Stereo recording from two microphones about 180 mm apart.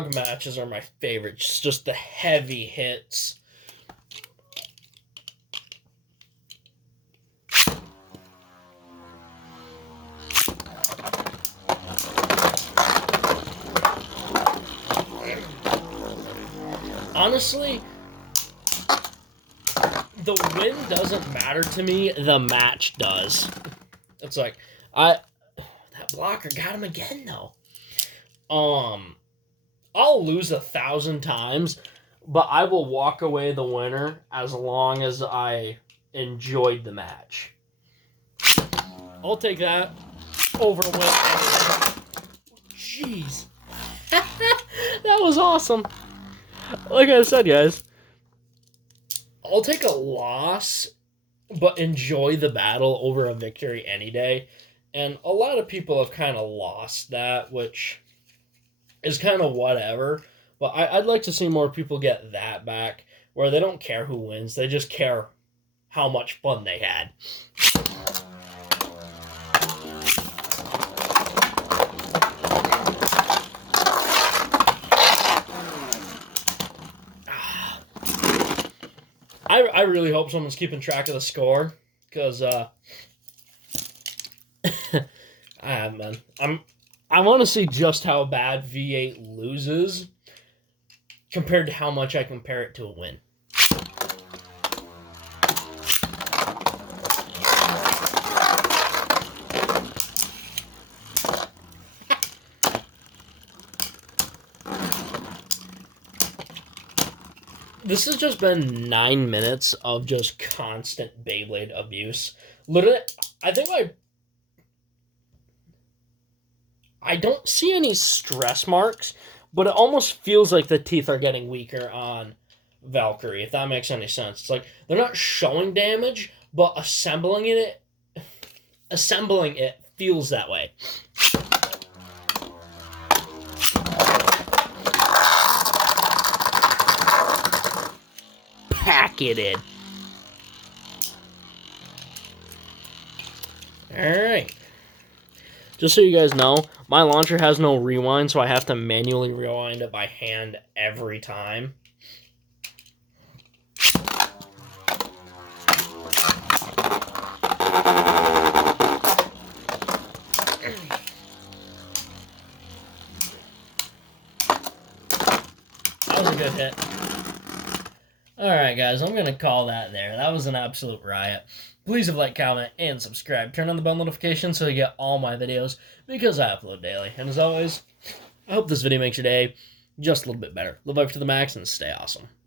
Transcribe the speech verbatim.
matches are my favorite. Just, just the heavy hits. Honestly, the win doesn't matter to me. The match does. It's like, I that blocker got him again, though. Um, I'll lose a thousand times, but I will walk away the winner as long as I enjoyed the match. I'll take that over win. Jeez. That was awesome. Like I said, guys, I'll take a loss, but enjoy the battle over a victory any day. And a lot of people have kind of lost that, which is kind of whatever. But I, I'd like to see more people get that back, where they don't care who wins. They just care how much fun they had. I, I really hope someone's keeping track of the score, because uh, I have, man. I'm I want to see just how bad V eight loses compared to how much I compare it to a win. This has just been nine minutes of just constant Beyblade abuse. Literally, I think I... I don't see any stress marks, but it almost feels like the teeth are getting weaker on Valkyrie, if that makes any sense. It's like, they're not showing damage, but assembling it... Assembling it feels that way. Packeted. Alright. Just so you guys know, my launcher has no rewind, so I have to manually rewind it by hand every time. That was a good hit. Alright guys, I'm going to call that there. That was an absolute riot. Please have like, comment, and subscribe. Turn on the bell notification so you get all my videos, because I upload daily. And as always, I hope this video makes your day just a little bit better. Live life to the max and stay awesome.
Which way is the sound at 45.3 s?
20° right (ahead or behind).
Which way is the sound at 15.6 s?
Centre (ahead or behind).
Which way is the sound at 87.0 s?
40° right (ahead or behind).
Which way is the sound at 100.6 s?
60° right (ahead or behind).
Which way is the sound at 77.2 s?
45° right (ahead or behind).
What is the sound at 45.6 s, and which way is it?
Speech, 10° right (ahead or behind).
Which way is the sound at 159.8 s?
15° right (ahead or behind).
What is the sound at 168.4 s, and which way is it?
Speech, 50° right (ahead or behind).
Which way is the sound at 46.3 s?
10° right (ahead or behind).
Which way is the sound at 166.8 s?
5° left (ahead or behind).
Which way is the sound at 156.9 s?
15° right (ahead or behind).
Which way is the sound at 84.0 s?
60° right (ahead or behind).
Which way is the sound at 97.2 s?
15° right (ahead or behind).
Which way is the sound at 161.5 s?
20° left (ahead or behind).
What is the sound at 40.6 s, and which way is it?
Speech, 15° right (ahead or behind).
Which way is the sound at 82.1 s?
55° right (ahead or behind).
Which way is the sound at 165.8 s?
20° left (ahead or behind).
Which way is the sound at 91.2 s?
50° right (ahead or behind).